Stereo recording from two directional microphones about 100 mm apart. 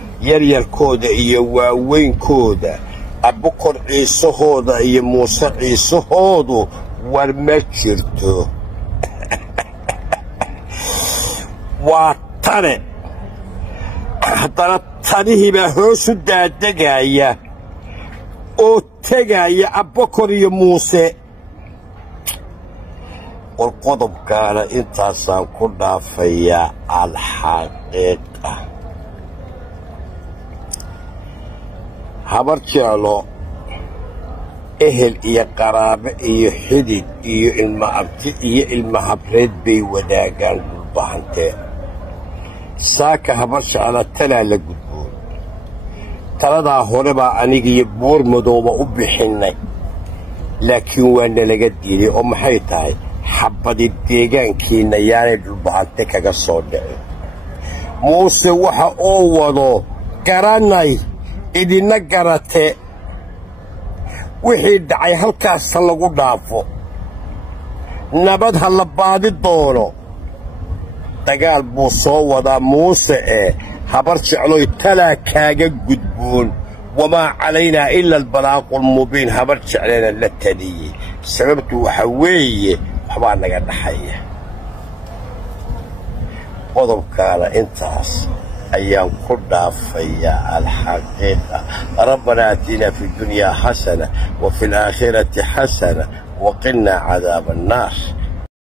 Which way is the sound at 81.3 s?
10° left (ahead or behind).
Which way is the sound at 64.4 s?
20° left (ahead or behind).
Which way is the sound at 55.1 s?
40° left (ahead or behind).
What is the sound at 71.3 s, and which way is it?
Speech, 30° left (ahead or behind).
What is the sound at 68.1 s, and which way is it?
Speech, 30° left (ahead or behind).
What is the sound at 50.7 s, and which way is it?
Speech, 15° left (ahead or behind).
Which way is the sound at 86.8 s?
15° left (ahead or behind).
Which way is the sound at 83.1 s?
5° left (ahead or behind).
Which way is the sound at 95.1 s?
15° left (ahead or behind).